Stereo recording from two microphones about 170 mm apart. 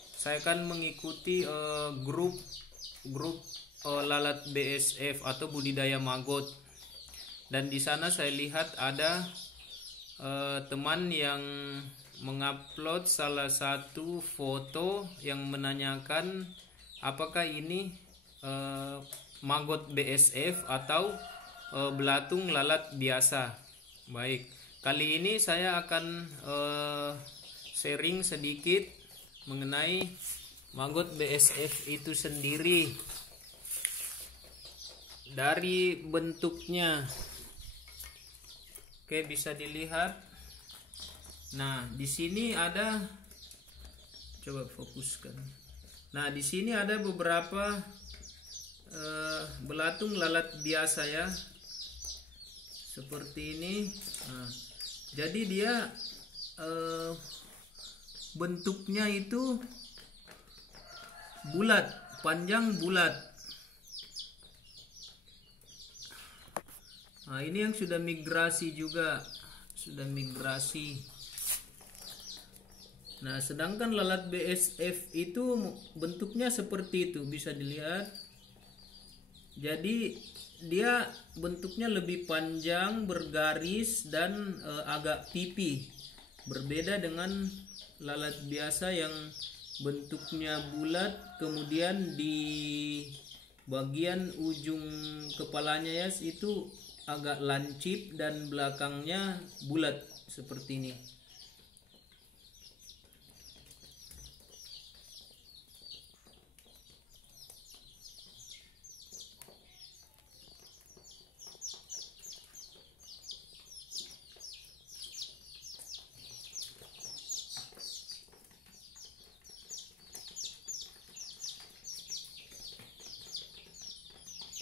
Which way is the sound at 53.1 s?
5° right (ahead or behind).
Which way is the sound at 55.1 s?
5° right (ahead or behind).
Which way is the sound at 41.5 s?
5° right (ahead or behind).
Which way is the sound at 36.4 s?
35° right (ahead or behind).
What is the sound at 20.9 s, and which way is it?
A man's voice, 10° left (ahead or behind).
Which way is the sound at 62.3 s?
Centre (ahead or behind).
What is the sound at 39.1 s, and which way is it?
Speech, 10° right (ahead or behind).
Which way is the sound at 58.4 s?
10° right (ahead or behind).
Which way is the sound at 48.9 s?
5° right (ahead or behind).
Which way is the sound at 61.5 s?
5° right (ahead or behind).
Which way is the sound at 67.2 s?
Centre (ahead or behind).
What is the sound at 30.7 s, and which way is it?
A man's voice, 35° left (ahead or behind).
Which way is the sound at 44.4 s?
Centre (ahead or behind).